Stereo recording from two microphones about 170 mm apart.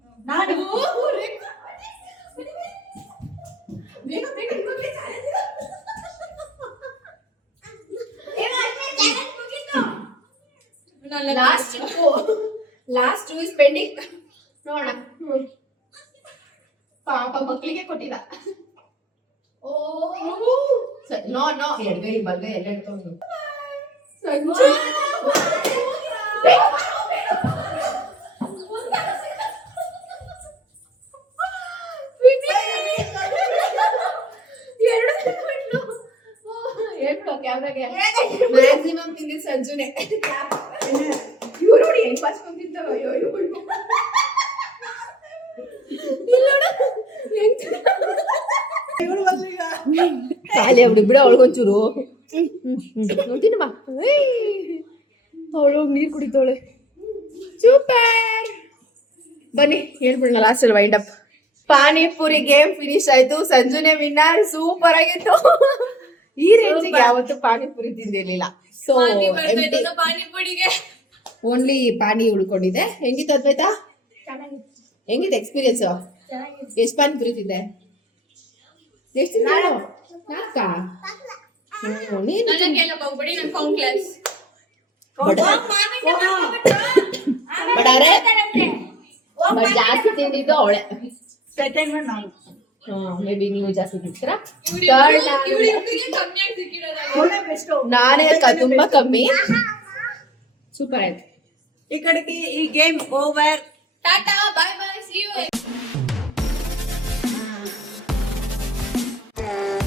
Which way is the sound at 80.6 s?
60° left (ahead or behind).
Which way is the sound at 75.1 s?
45° left (ahead or behind).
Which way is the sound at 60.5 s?
10° left (ahead or behind).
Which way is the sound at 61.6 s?
5° left (ahead or behind).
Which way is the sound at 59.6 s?
65° left (ahead or behind).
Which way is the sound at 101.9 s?
20° left (ahead or behind).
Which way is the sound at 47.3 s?
65° left (ahead or behind).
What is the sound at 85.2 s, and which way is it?
Speech, 40° left (ahead or behind).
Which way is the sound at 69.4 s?
45° left (ahead or behind).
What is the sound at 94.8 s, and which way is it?
Speech, 25° left (ahead or behind).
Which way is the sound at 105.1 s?
5° right (ahead or behind).